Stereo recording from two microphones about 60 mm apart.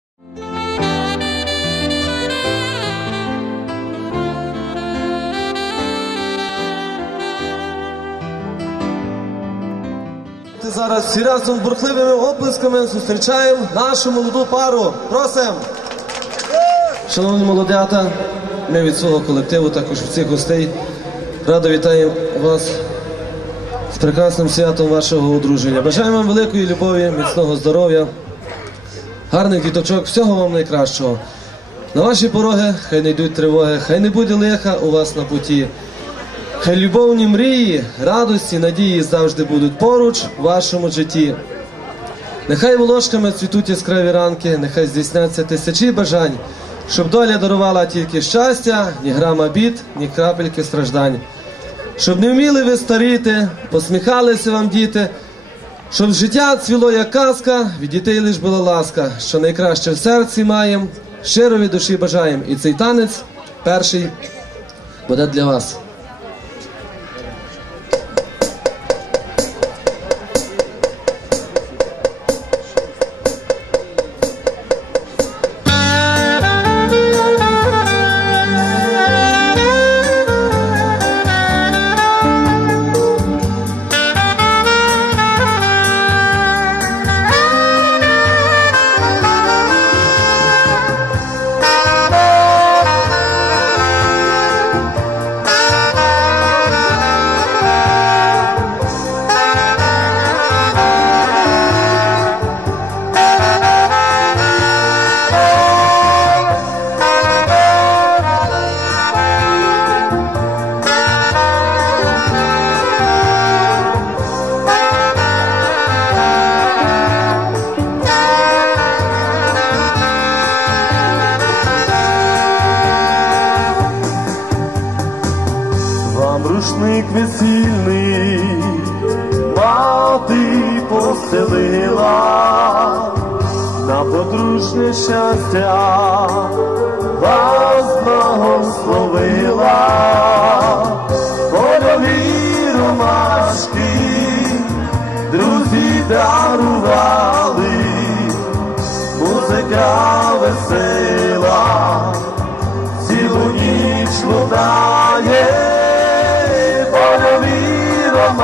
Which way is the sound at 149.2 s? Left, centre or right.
Left.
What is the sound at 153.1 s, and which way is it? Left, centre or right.
Music, left.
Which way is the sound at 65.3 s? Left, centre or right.
Centre.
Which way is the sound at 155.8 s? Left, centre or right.
Left.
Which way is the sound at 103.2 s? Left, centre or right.
Left.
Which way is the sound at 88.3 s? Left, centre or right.
Left.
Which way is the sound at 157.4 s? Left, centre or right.
Left.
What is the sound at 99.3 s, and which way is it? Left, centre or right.
Saxophone, left.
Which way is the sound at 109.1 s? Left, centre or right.
Left.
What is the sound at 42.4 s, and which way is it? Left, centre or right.
A man's voice, centre.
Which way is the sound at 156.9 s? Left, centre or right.
Left.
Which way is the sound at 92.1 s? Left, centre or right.
Left.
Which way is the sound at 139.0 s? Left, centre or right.
Left.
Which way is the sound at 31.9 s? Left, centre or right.
Centre.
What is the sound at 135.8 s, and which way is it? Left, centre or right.
Music, left.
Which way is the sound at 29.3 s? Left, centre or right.
Centre.